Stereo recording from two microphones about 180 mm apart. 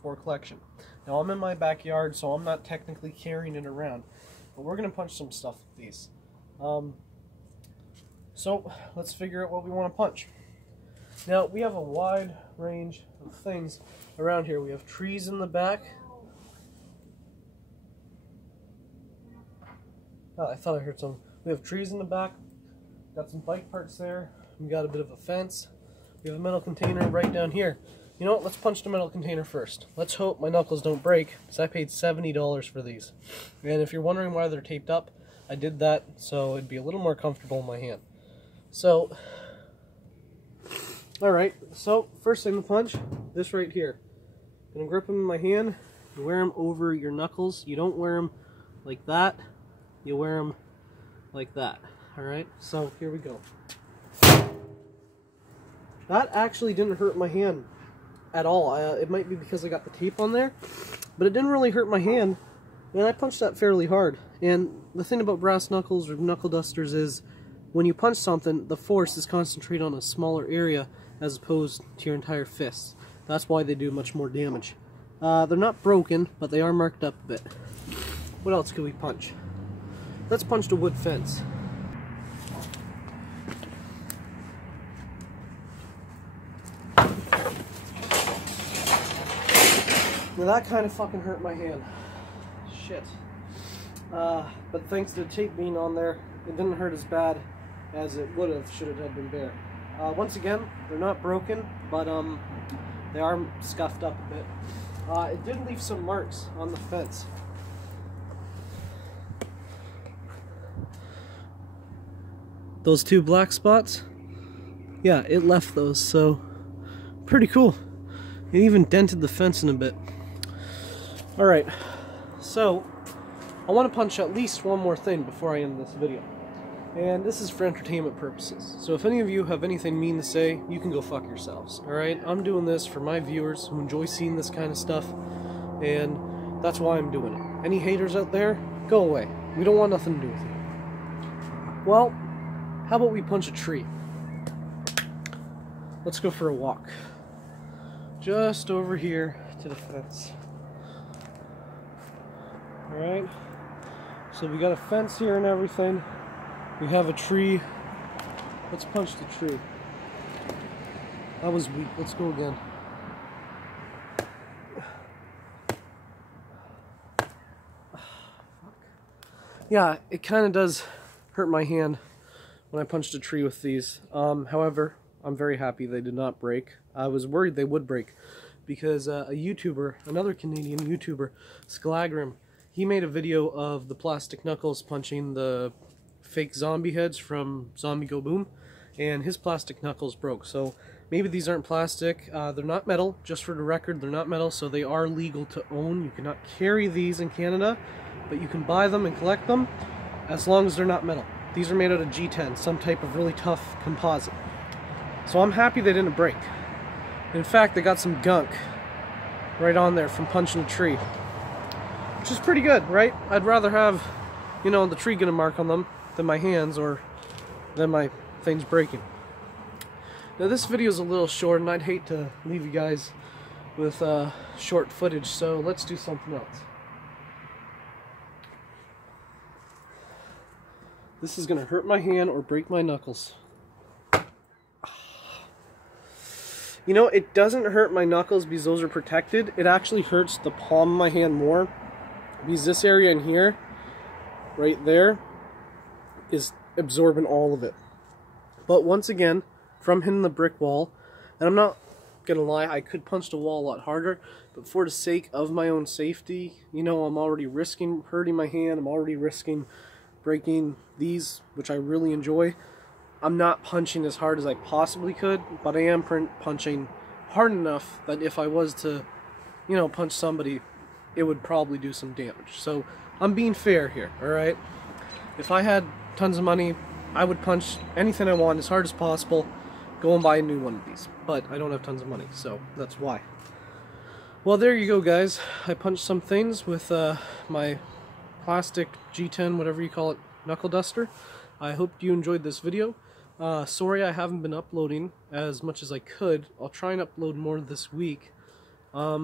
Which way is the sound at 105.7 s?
Centre (ahead or behind).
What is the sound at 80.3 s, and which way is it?
Speech, 15° left (ahead or behind).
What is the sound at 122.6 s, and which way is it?
Speech, centre (ahead or behind).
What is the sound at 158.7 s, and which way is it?
Speech, 30° left (ahead or behind).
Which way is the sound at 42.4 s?
15° left (ahead or behind).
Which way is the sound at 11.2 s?
Centre (ahead or behind).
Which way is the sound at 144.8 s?
5° left (ahead or behind).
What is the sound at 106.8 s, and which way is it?
Speech, 15° right (ahead or behind).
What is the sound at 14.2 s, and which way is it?
Speech, 15° left (ahead or behind).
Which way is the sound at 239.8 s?
30° left (ahead or behind).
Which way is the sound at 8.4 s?
5° right (ahead or behind).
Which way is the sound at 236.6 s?
5° left (ahead or behind).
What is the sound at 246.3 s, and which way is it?
Speech, 25° left (ahead or behind).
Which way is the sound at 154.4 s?
35° left (ahead or behind).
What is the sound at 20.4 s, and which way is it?
Speech, 15° left (ahead or behind).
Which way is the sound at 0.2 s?
Centre (ahead or behind).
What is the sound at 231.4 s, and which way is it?
Speech, 40° left (ahead or behind).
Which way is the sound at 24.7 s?
20° left (ahead or behind).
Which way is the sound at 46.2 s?
20° left (ahead or behind).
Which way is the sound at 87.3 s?
25° left (ahead or behind).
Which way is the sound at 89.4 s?
50° left (ahead or behind).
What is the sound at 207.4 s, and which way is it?
Speech, centre (ahead or behind).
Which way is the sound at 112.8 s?
55° right (ahead or behind).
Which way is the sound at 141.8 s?
10° left (ahead or behind).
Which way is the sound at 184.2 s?
Centre (ahead or behind).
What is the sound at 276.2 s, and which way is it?
Speech, centre (ahead or behind).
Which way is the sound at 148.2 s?
Centre (ahead or behind).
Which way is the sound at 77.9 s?
10° left (ahead or behind).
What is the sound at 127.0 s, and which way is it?
Speech, 5° right (ahead or behind).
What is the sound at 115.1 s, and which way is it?
Speech, 60° right (ahead or behind).